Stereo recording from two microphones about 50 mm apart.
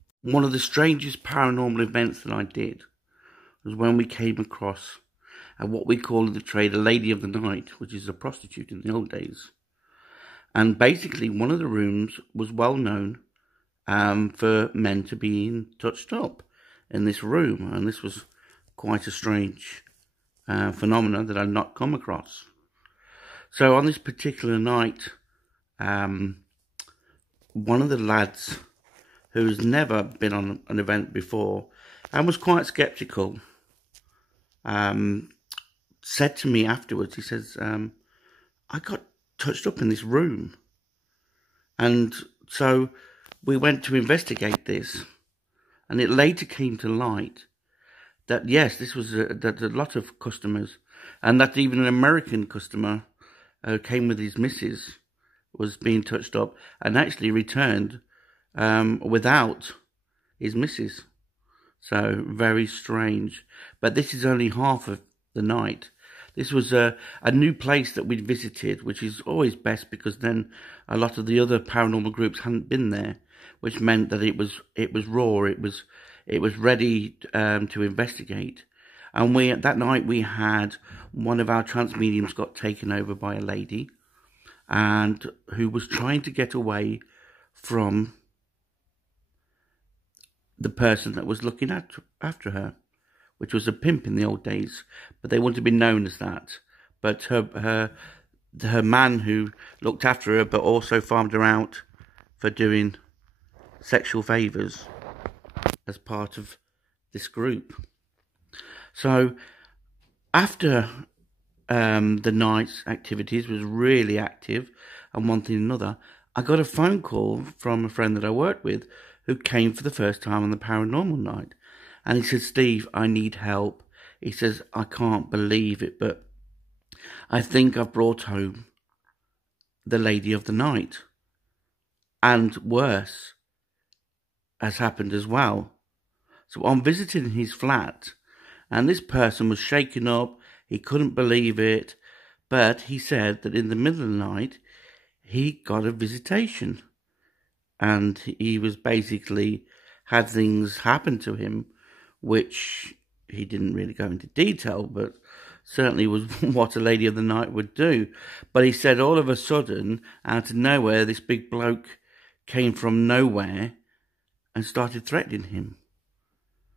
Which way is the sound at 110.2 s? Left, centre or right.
Right.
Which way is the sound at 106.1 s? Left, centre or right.
Right.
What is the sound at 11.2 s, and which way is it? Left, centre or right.
Speech, right.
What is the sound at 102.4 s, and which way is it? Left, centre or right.
Speech, centre.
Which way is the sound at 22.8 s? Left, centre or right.
Right.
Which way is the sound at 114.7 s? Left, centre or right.
Right.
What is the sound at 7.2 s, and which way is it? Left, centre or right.
Speech, right.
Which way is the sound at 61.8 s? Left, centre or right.
Right.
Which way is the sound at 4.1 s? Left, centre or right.
Centre.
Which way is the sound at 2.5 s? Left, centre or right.
Right.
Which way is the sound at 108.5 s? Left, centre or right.
Right.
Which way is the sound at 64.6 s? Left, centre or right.
Right.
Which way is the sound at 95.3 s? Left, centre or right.
Right.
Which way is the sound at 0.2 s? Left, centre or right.
Right.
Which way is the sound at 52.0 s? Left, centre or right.
Right.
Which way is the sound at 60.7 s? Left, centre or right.
Right.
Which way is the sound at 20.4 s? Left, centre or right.
Centre.